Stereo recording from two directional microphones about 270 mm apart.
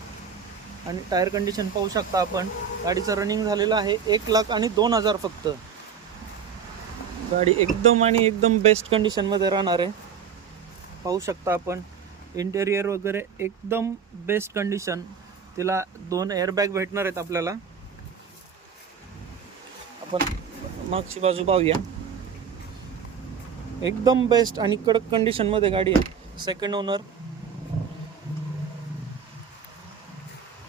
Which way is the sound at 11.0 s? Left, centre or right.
Centre.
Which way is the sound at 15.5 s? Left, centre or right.
Centre.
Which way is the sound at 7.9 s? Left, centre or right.
Right.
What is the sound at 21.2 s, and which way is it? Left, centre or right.
Speech, right.